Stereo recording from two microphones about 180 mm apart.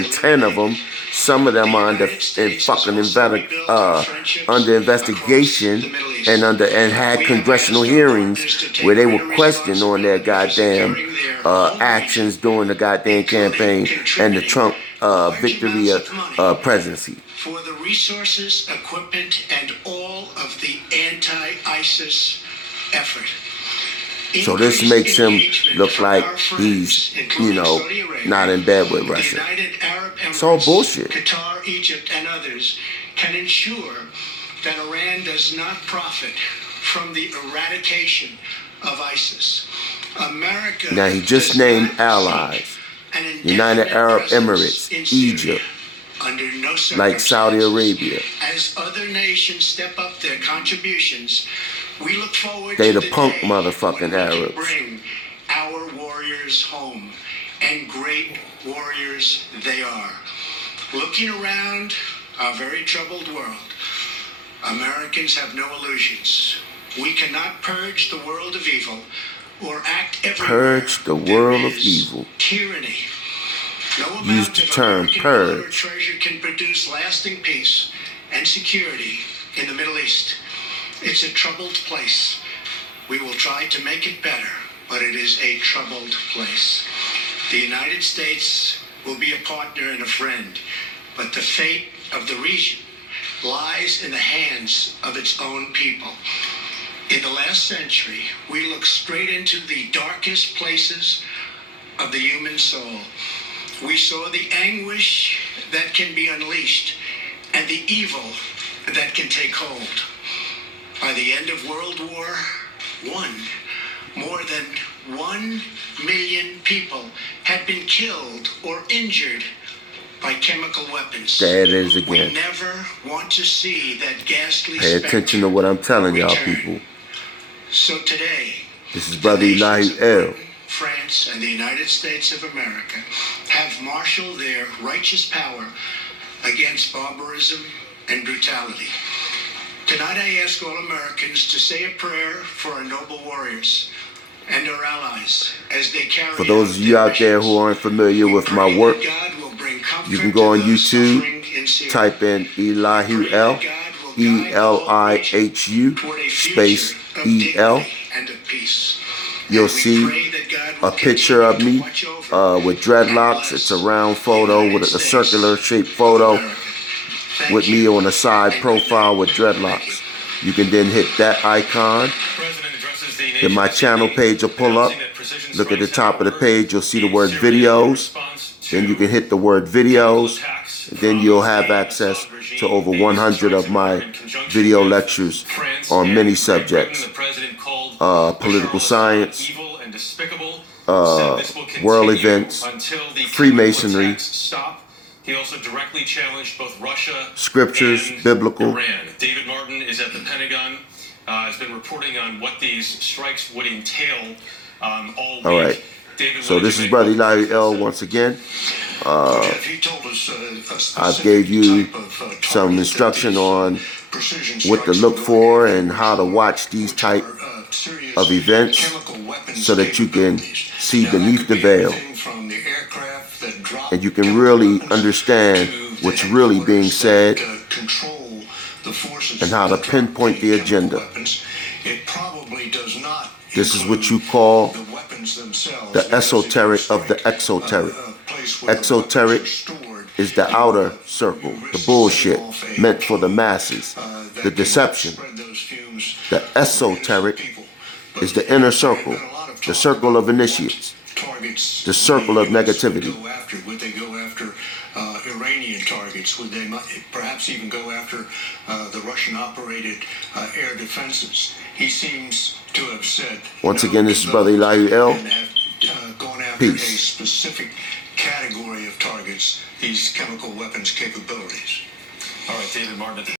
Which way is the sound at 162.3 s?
15° left (ahead or behind).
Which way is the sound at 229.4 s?
15° left (ahead or behind).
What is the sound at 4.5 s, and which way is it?
Speech, 10° left (ahead or behind).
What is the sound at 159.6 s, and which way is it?
Speech, 20° left (ahead or behind).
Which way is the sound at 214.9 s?
10° left (ahead or behind).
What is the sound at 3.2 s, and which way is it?
Speech, 10° left (ahead or behind).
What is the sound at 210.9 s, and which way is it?
Speech, 15° left (ahead or behind).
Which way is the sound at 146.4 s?
15° left (ahead or behind).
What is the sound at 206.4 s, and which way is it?
Speech, 20° left (ahead or behind).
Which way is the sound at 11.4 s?
10° left (ahead or behind).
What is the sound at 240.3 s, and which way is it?
Speech, 15° left (ahead or behind).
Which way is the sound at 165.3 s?
15° left (ahead or behind).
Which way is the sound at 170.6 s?
20° left (ahead or behind).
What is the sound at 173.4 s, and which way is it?
Speech, 20° left (ahead or behind).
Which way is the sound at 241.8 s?
20° left (ahead or behind).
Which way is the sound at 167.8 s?
15° left (ahead or behind).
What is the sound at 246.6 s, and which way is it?
Speech, 20° left (ahead or behind).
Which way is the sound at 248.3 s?
20° left (ahead or behind).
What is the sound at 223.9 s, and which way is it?
Speech, 20° left (ahead or behind).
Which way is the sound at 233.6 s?
20° left (ahead or behind).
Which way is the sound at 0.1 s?
10° left (ahead or behind).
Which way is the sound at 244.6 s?
20° left (ahead or behind).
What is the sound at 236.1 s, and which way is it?
Speech, 20° left (ahead or behind).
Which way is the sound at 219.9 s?
20° left (ahead or behind).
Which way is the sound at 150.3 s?
20° left (ahead or behind).